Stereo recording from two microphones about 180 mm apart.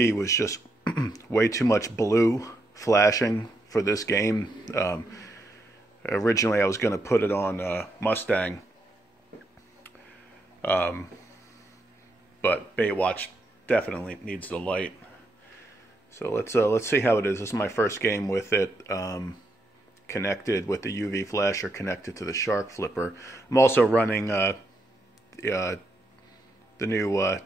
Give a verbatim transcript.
It was just way too much blue flashing for this game. Um, originally I was going to put it on uh, Mustang, um, but Baitwatch definitely needs the light. So let's uh, let's see how it is. This is my first game with it um, connected with the U V flasher connected to the Shark Flipper. I'm also running uh, uh, the new uh,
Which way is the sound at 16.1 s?
15° left (ahead or behind).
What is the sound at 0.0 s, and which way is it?
Speech, 15° left (ahead or behind).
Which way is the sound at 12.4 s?
10° left (ahead or behind).